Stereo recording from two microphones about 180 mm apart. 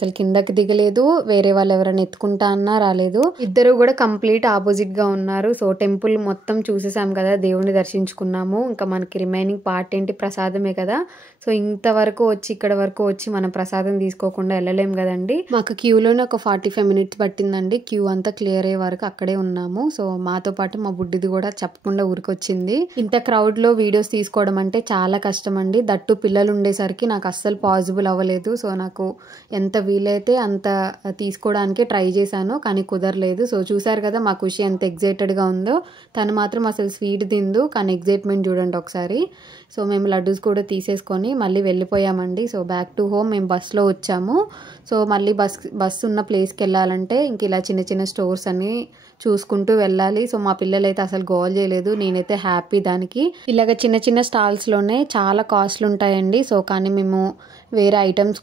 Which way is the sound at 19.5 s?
25° right (ahead or behind).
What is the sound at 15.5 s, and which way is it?
Speech, 25° right (ahead or behind).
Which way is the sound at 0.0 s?
30° right (ahead or behind).